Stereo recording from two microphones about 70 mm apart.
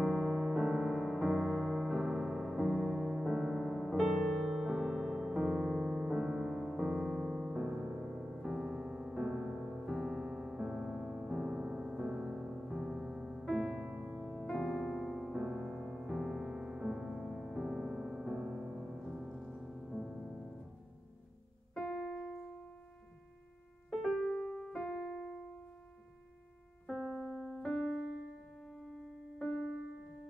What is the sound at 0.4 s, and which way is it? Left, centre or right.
Keyboard, centre.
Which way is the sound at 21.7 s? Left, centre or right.
Centre.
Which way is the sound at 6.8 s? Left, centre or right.
Centre.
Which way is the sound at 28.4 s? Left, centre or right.
Centre.